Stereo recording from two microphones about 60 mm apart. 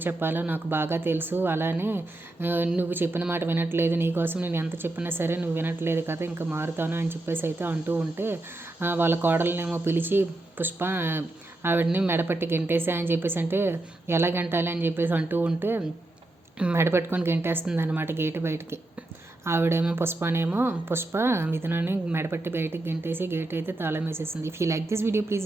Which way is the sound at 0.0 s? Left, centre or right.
Right.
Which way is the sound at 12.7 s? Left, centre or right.
Right.